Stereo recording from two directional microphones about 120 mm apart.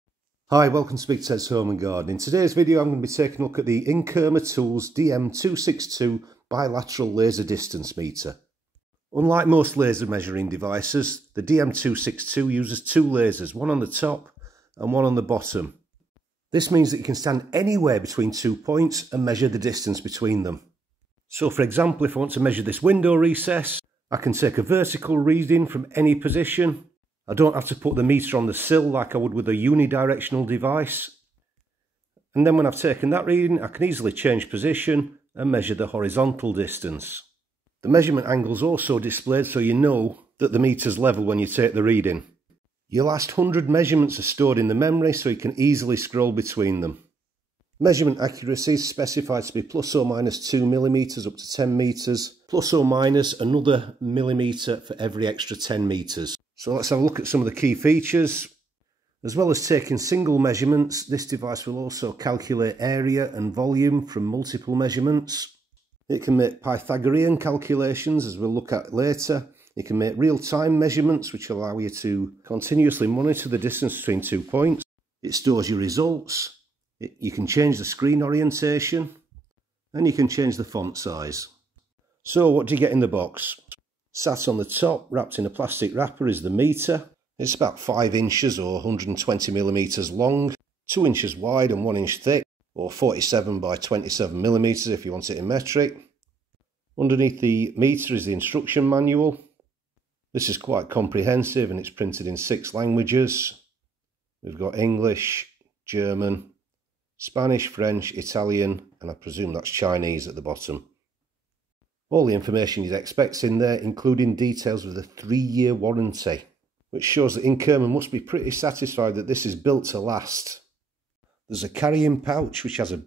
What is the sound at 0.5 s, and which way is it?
Speech, 25° right (ahead or behind).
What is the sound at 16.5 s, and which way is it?
Speech, 35° right (ahead or behind).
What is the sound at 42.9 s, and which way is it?
Speech, 30° right (ahead or behind).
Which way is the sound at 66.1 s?
25° right (ahead or behind).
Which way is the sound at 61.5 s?
30° right (ahead or behind).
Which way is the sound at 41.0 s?
15° right (ahead or behind).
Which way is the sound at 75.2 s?
30° right (ahead or behind).